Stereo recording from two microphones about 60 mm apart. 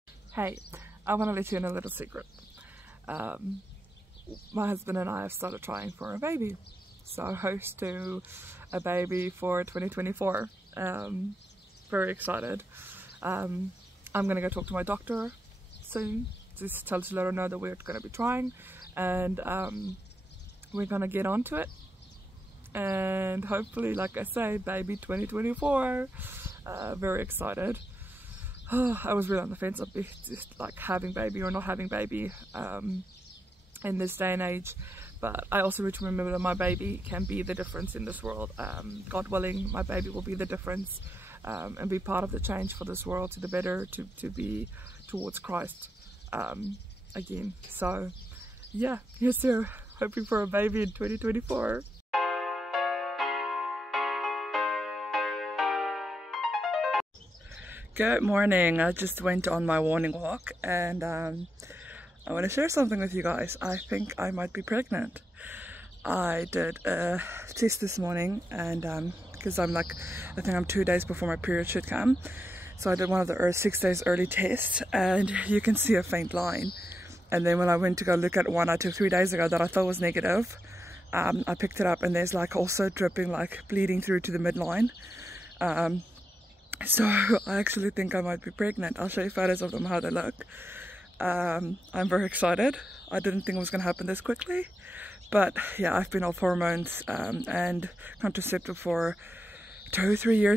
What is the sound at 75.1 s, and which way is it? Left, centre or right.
Speech, right.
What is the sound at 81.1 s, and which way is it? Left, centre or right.
Speech, right.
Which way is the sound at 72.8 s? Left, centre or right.
Right.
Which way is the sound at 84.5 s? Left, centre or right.
Right.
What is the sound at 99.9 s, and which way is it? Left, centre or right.
Speech, right.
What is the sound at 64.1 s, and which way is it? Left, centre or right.
Speech, right.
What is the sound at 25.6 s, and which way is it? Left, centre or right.
Speech, right.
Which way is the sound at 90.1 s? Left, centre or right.
Right.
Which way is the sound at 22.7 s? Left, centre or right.
Right.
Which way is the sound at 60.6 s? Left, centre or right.
Right.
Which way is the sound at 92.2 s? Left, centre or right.
Right.